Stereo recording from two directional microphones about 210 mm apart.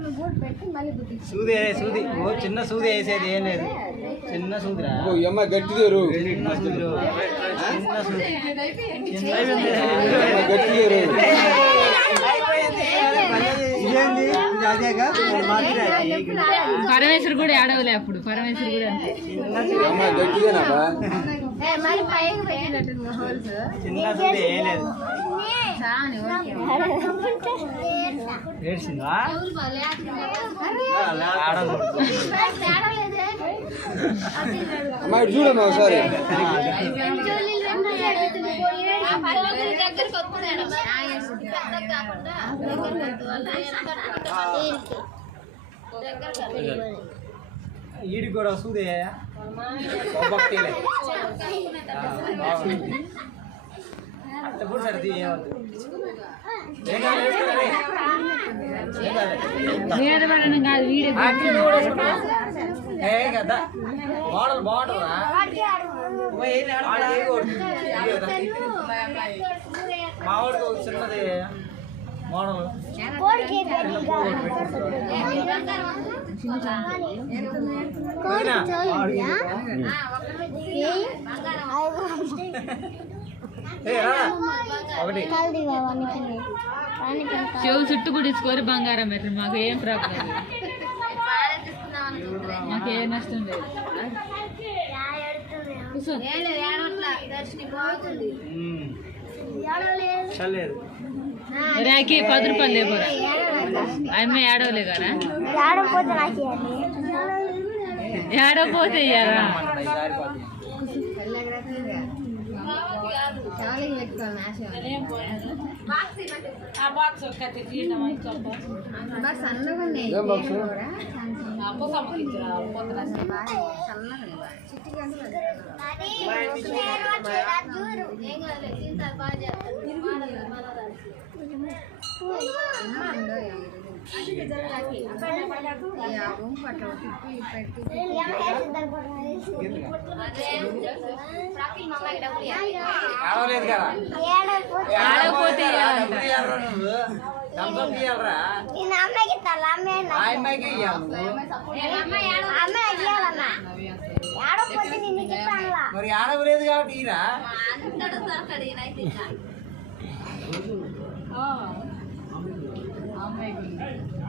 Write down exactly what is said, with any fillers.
సూది సూది చిన్న సూది వేసేది ఏం లేదు, చిన్న సూదిరా గట్టిదేరు చిన్న సూది గట్టిదేరు పరమేశ్వరు కూడా ఆడవలే అప్పుడు, పరమేశ్వరు కూడా చిన్న సూది ఏం లేదు. ఏడ్చిందా చూడమ్మా ఒకసారి ఈడికి కూడా సూదే సర్ది కదా మోడల్ బాగుంటుందా మావాడికి ఒక చిన్నది మోడల్ చెవు చుట్టూ కుట్టించుకోరు బంగారం పెట్టరు, మాకు ఏం ప్రాబ్లం, మాకు ఏ నష్టం లేదు. రాకి పది రూపాయలు లేబోరా అమ్మ ఏడవలే కదా, ఏడవపోతే ఇయ్యారా మరి ఆడవలేదు కాబట్టి ఈరా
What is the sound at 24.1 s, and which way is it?
Speech, 10° right (ahead or behind).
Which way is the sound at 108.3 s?
35° left (ahead or behind).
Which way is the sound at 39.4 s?
35° right (ahead or behind).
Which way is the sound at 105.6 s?
5° right (ahead or behind).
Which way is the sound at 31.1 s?
Centre (ahead or behind).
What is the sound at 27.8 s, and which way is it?
A child's voice, 15° left (ahead or behind).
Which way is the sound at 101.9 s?
40° left (ahead or behind).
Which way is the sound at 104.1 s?
35° left (ahead or behind).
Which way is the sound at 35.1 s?
25° right (ahead or behind).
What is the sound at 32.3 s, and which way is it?
A child's voice, 15° right (ahead or behind).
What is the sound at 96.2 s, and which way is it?
A child's voice, 15° right (ahead or behind).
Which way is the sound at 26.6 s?
30° right (ahead or behind).